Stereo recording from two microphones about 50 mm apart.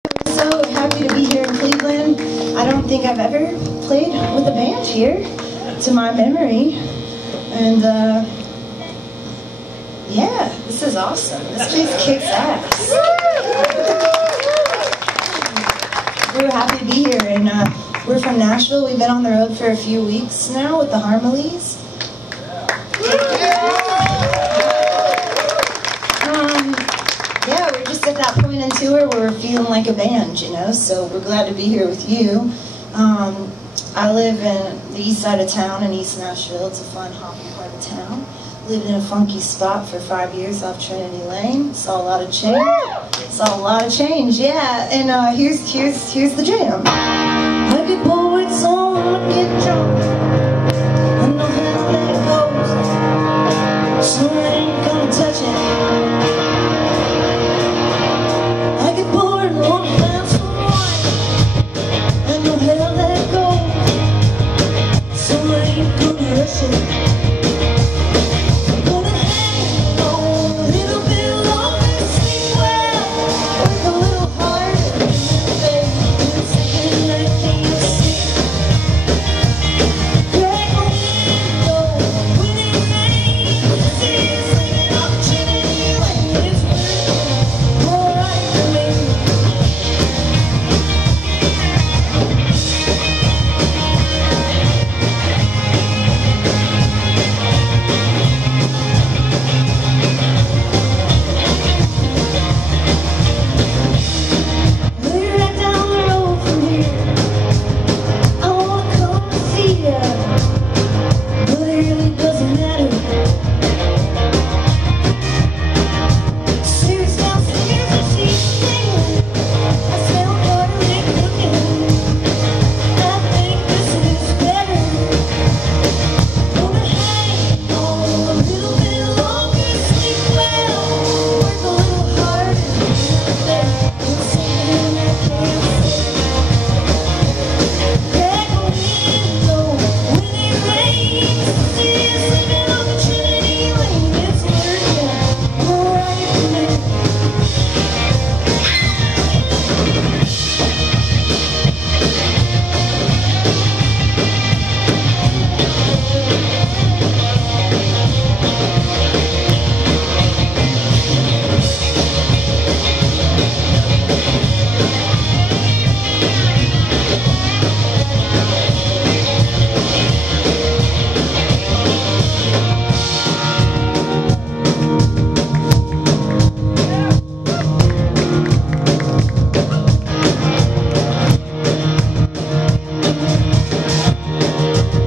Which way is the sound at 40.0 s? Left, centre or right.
Right.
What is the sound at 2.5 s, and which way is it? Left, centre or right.
A woman's voice, right.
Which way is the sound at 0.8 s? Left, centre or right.
Centre.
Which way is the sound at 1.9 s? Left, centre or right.
Right.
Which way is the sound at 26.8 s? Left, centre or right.
Centre.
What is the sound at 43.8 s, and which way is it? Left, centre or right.
A woman's voice, right.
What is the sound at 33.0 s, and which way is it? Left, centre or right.
Speech, right.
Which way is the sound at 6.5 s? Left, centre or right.
Right.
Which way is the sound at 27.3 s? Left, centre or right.
Right.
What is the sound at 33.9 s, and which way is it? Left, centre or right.
A woman's voice, right.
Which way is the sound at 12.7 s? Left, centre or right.
Right.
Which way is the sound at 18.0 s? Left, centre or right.
Right.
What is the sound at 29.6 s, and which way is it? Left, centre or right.
A woman's voice, right.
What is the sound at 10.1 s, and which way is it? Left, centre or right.
A woman's voice, right.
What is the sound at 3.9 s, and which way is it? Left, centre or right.
A woman's voice, right.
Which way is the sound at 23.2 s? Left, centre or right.
Centre.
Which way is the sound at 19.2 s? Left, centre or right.
Right.